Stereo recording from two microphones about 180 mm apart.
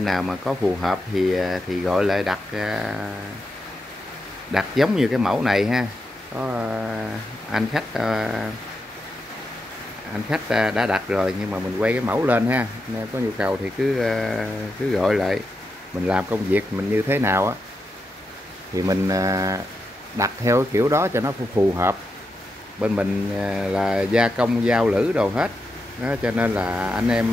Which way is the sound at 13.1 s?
10° right (ahead or behind).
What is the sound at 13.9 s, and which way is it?
Speech, centre (ahead or behind).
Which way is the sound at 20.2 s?
15° right (ahead or behind).